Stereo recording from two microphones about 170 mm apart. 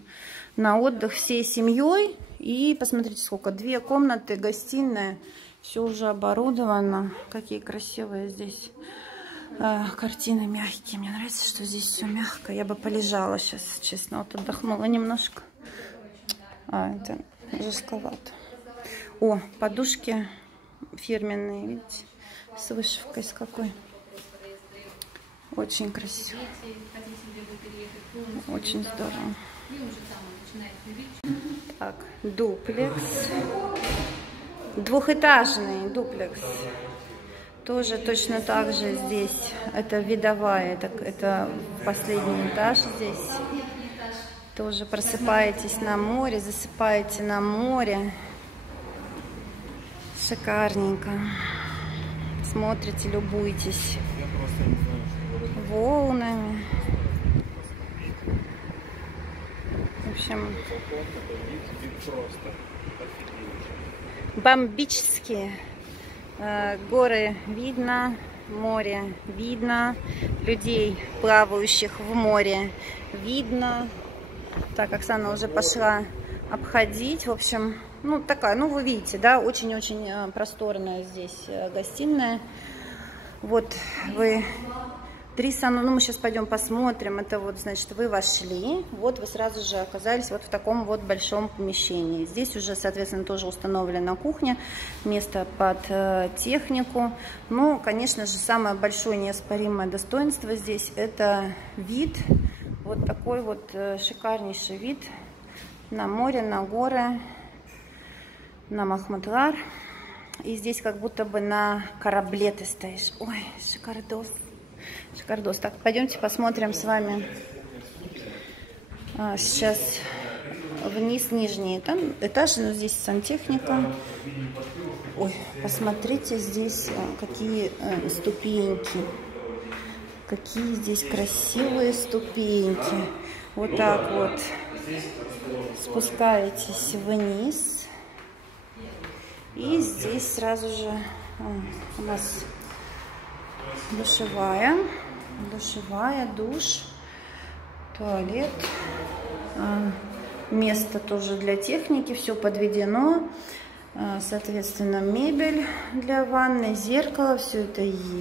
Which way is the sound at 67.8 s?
10° right (ahead or behind).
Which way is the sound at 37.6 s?
10° right (ahead or behind).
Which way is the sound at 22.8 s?
25° right (ahead or behind).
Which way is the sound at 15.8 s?
20° right (ahead or behind).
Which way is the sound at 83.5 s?
20° right (ahead or behind).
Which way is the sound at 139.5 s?
10° right (ahead or behind).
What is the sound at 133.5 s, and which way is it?
A woman's voice, 15° right (ahead or behind).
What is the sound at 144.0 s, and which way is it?
A woman's voice, 20° right (ahead or behind).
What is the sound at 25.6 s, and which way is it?
Speech, 20° right (ahead or behind).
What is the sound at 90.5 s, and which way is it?
A woman's voice, 10° right (ahead or behind).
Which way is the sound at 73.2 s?
35° right (ahead or behind).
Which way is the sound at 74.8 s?
20° right (ahead or behind).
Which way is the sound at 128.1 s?
30° right (ahead or behind).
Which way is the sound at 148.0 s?
5° right (ahead or behind).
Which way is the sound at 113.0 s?
10° right (ahead or behind).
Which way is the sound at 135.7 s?
30° right (ahead or behind).